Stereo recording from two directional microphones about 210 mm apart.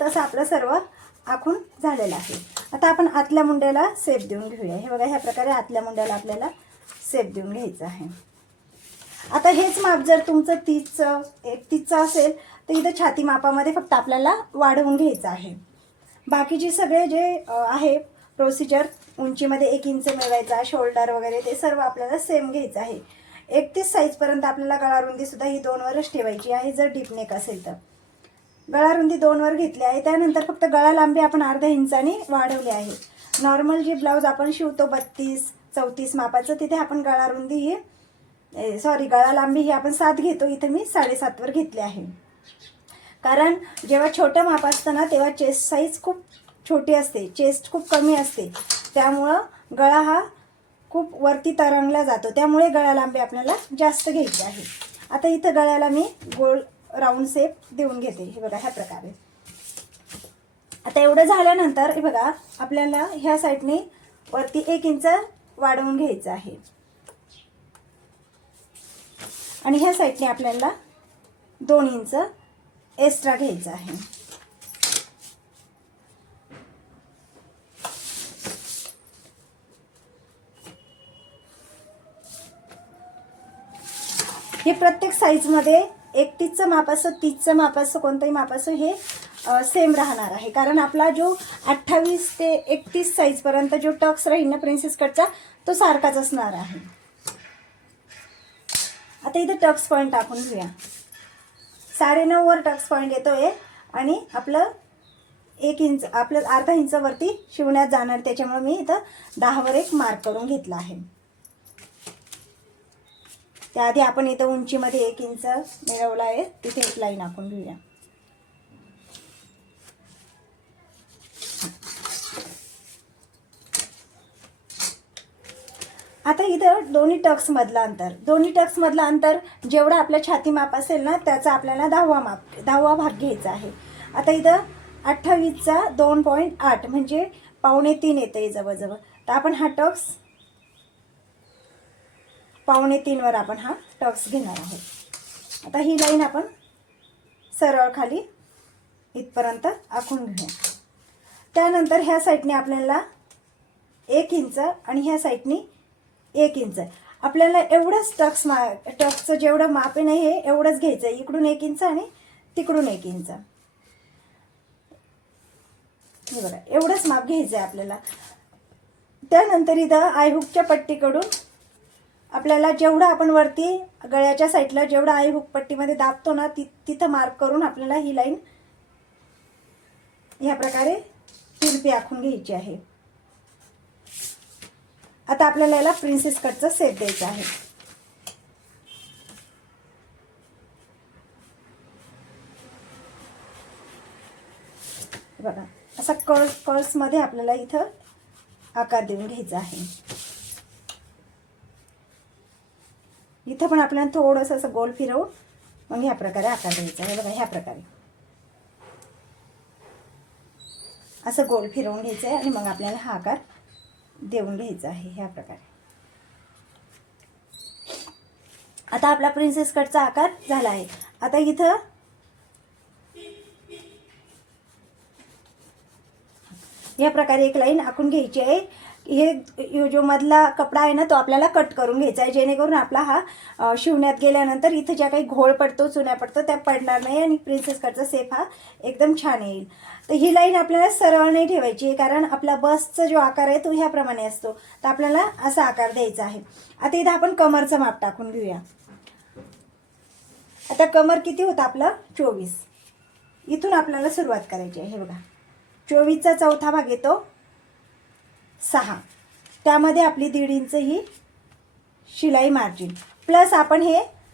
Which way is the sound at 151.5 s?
20° right (ahead or behind).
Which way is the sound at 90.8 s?
25° right (ahead or behind).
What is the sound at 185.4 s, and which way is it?
Speech, 25° right (ahead or behind).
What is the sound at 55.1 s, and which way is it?
Speech, 20° right (ahead or behind).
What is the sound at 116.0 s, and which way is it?
A woman's voice, 30° right (ahead or behind).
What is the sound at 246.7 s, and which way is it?
A woman's voice, 25° right (ahead or behind).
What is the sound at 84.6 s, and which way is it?
A woman's voice, 25° right (ahead or behind).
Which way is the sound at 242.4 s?
20° right (ahead or behind).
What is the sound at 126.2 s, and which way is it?
A woman's voice, 20° right (ahead or behind).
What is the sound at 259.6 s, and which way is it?
A woman's voice, 25° right (ahead or behind).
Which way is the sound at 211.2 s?
20° right (ahead or behind).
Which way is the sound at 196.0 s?
20° right (ahead or behind).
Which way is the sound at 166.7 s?
25° right (ahead or behind).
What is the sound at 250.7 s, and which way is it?
A woman's voice, 30° right (ahead or behind).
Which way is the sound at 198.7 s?
20° right (ahead or behind).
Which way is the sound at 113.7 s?
20° right (ahead or behind).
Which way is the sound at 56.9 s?
20° right (ahead or behind).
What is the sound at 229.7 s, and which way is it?
Speech, 15° right (ahead or behind).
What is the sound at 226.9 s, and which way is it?
Speech, 20° right (ahead or behind).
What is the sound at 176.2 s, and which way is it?
Speech, 20° right (ahead or behind).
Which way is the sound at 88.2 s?
20° right (ahead or behind).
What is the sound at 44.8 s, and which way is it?
Speech, 20° right (ahead or behind).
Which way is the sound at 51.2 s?
25° right (ahead or behind).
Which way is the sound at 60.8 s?
20° right (ahead or behind).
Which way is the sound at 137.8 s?
25° right (ahead or behind).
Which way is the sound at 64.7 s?
15° right (ahead or behind).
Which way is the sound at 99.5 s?
20° right (ahead or behind).